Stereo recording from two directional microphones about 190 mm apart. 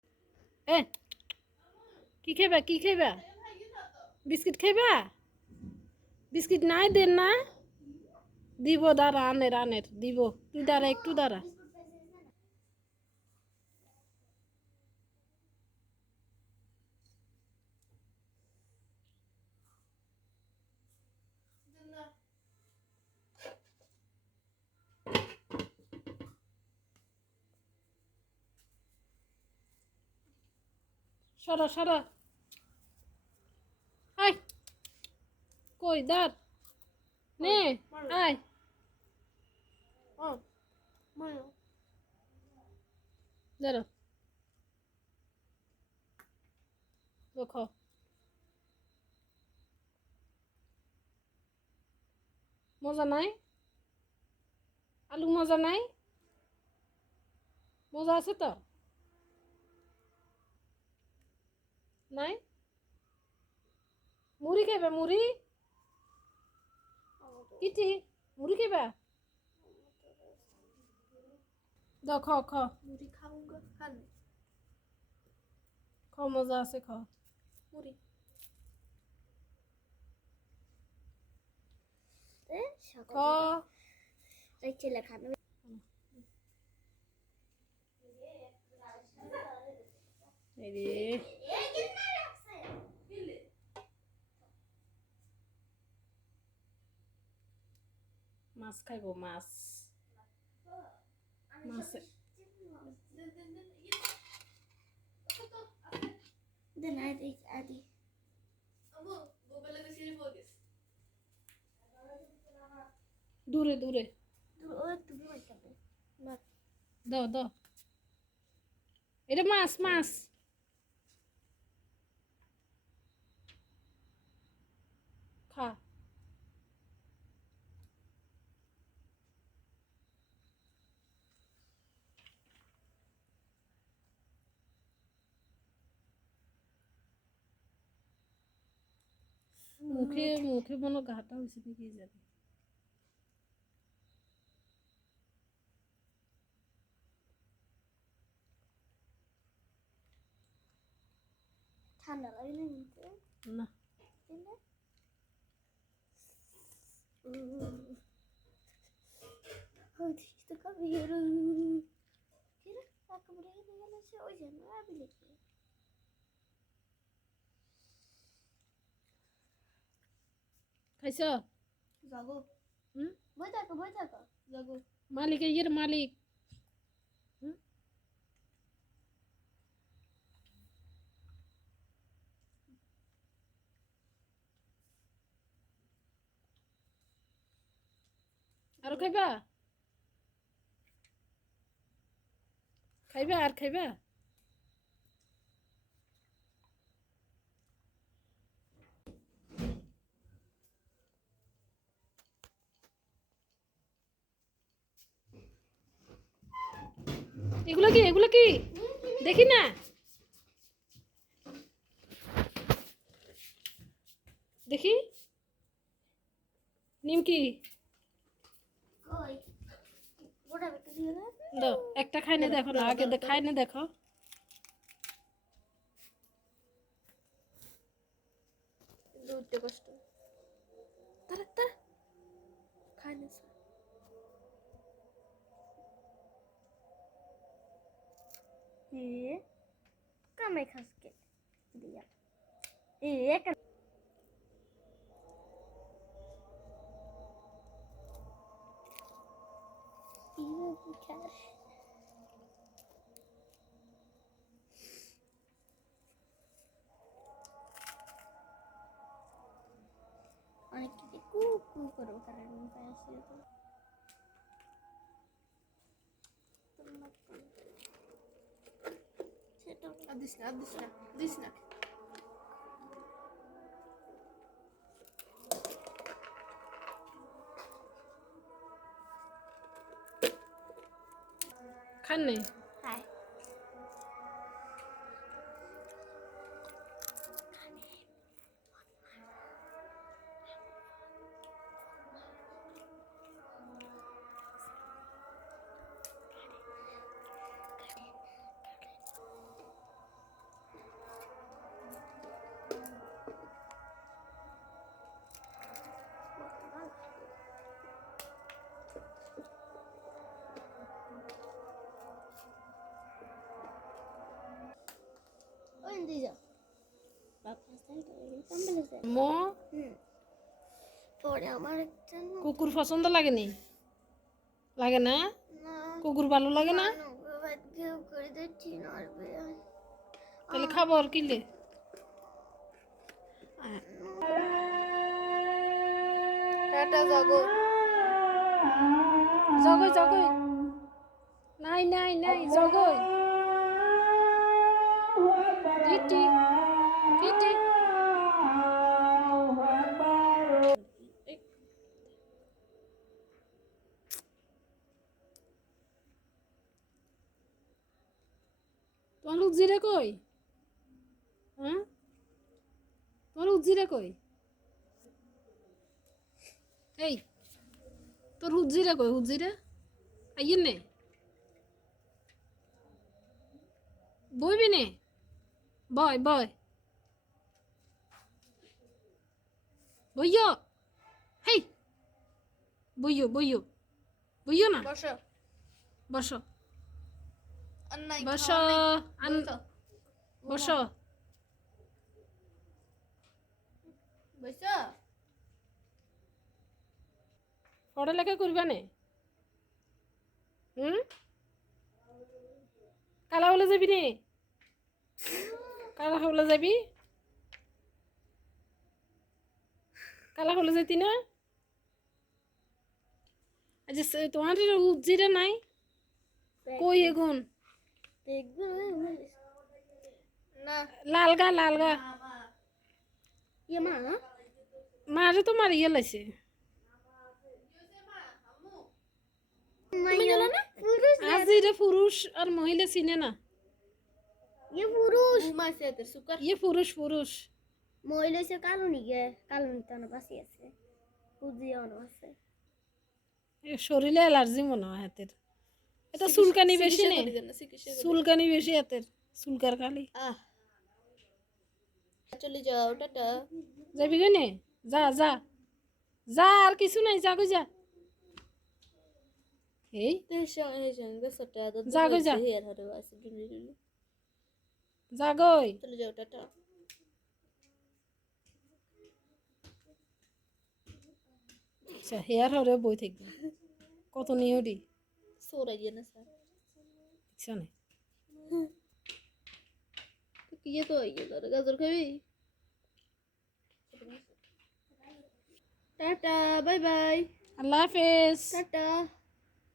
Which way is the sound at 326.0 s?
Centre (ahead or behind).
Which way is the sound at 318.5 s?
35° right (ahead or behind).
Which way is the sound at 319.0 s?
Centre (ahead or behind).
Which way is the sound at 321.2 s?
45° right (ahead or behind).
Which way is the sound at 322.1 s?
10° right (ahead or behind).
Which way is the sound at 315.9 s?
Centre (ahead or behind).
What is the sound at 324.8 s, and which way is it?
A child's voice, centre (ahead or behind).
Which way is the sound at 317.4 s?
40° right (ahead or behind).